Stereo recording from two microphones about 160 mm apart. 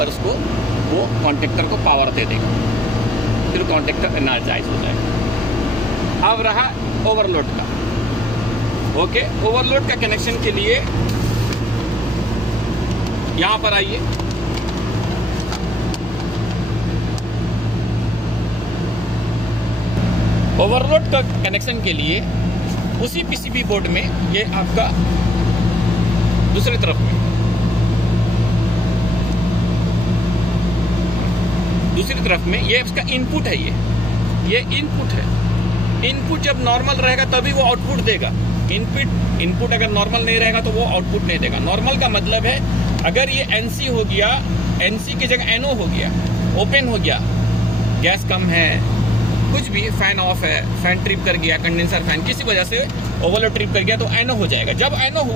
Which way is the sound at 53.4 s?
60° right (ahead or behind).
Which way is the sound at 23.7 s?
65° right (ahead or behind).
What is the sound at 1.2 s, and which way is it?
Speech, 65° right (ahead or behind).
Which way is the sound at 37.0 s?
70° right (ahead or behind).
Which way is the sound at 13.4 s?
50° right (ahead or behind).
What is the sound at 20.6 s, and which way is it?
Speech, 55° right (ahead or behind).